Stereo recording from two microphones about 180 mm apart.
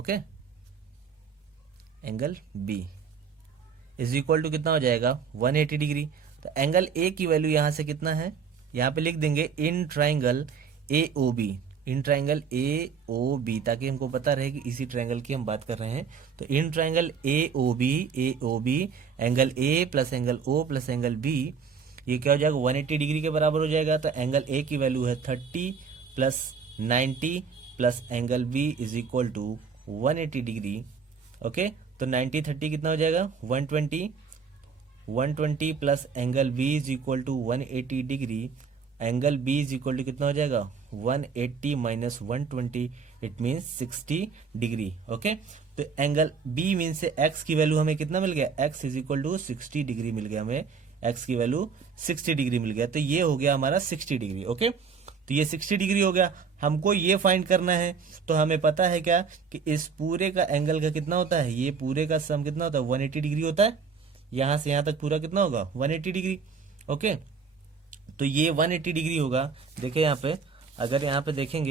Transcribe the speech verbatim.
Okay. Angle B is equal to कितना हो जाएगा एक सौ अस्सी डिग्री। तो एंगल ए की वैल्यू यहाँ से कितना है, यहाँ पे लिख देंगे in triangle A O B, in triangle A O B, ताकि हमको पता रहे कि इसी ट्राइंगल की हम बात कर रहे हैं। तो in triangle A O B, A O B angle A plus angle O plus angle B, ये क्या हो जाएगा एक सौ अस्सी डिग्री के बराबर हो जाएगा। तो एंगल ए की वैल्यू है तीस प्लस नब्बे plus angle B is equal to एक सौ अस्सी डिग्री। ओके, तो नब्बे तीस कितना हो जाएगा एक सौ बीस, एक सौ बीस plus angle B is equal to एक सौ अस्सी degree. Angle B is equal to कितना हो जाएगा एक सौ अस्सी माइनस एक सौ बीस, इट मीन्स साठ डिग्री। ओके, तो एंगल बी मीन से एक्स की वैल्यू हमें कितना मिल गया, एक्स इज इक्वल टू साठ डिग्री मिल गया, हमें एक्स की वैल्यू साठ डिग्री मिल गया। तो ये हो गया हमारा साठ डिग्री। ओके, तो ये साठ डिग्री हो गया। हमको ये फाइंड करना है, तो हमें पता है क्या कि इस पूरे का एंगल का कितना होता है, ये पूरे का सम कितना होता है एक सौ अस्सी डिग्री होता है। यहां से यहां तक पूरा कितना होगा एक सौ अस्सी डिग्री। ओके, तो ये एक सौ अस्सी डिग्री होगा। देखिए यहाँ पे, अगर यहाँ पे देखेंगे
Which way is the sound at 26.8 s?
45° right (ahead or behind).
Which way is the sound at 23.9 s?
45° right (ahead or behind).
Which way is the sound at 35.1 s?
45° right (ahead or behind).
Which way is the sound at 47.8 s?
45° right (ahead or behind).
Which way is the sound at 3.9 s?
55° right (ahead or behind).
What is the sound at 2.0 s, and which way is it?
Speech, 55° right (ahead or behind).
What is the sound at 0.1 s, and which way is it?
Speech, 55° right (ahead or behind).